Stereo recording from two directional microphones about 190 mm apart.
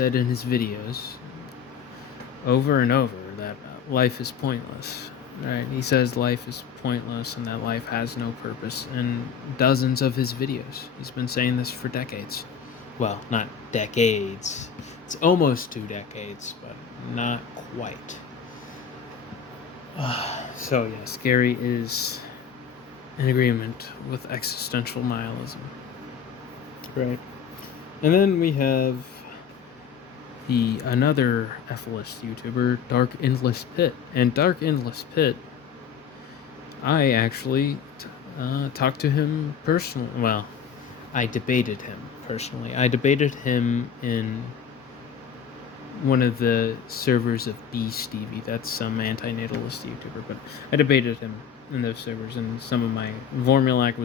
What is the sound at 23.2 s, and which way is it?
Speech, 55° left (ahead or behind).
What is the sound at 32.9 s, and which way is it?
Speech, 55° left (ahead or behind).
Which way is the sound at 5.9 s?
55° left (ahead or behind).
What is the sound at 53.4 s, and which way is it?
Speech, 55° left (ahead or behind).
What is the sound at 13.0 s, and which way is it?
Speech, 40° left (ahead or behind).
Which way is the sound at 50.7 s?
55° left (ahead or behind).